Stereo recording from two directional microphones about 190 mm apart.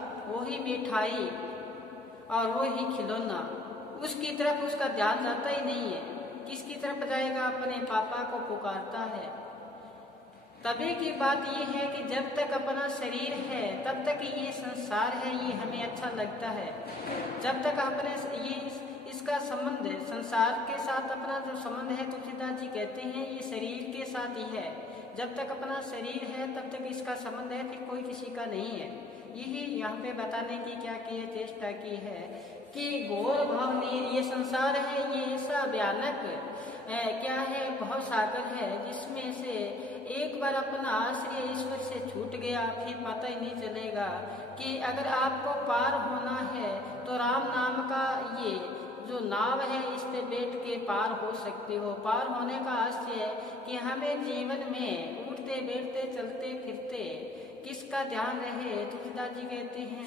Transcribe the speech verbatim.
वही मिठाई और वही खिलौना, उसकी तरफ उसका ध्यान जाता ही नहीं है। किसकी तरफ जाएगा? अपने पापा को पुकारता है। तभी की बात यह है कि जब तक अपना शरीर है तब तक ये संसार है, ये हमें अच्छा लगता है। जब तक अपने ये इसका संबंध संसार के साथ अपना जो संबंध है, तुलसीदास जी कहते हैं ये शरीर के साथ ही है। जब तक अपना शरीर है तब तक इसका संबंध है, फिर कोई किसी का नहीं है। यही यहाँ पे बताने की क्या की है, चेष्टा की है कि घोर भावनीर ये संसार है, ये ऐसा भयानक क्या है, भव सागर है, जिसमें से एक बार अपना आश्रय ईश्वर से छूट गया फिर पता ही नहीं चलेगा कि अगर आपको पार होना है तो राम नाम का ये जो नाव है इस पे बैठ के पार हो सकते हो। पार होने का आश्रय कि हमें जीवन में उठते बैठते चलते फिरते किसका ध्यान रहे। तुलसीदास जी कहते हैं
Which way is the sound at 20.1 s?
Centre (ahead or behind).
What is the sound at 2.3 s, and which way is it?
A woman's voice, 5° left (ahead or behind).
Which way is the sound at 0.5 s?
5° left (ahead or behind).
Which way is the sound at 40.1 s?
5° left (ahead or behind).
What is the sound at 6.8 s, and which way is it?
A woman's voice, 5° left (ahead or behind).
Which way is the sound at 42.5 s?
Centre (ahead or behind).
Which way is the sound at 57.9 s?
5° left (ahead or behind).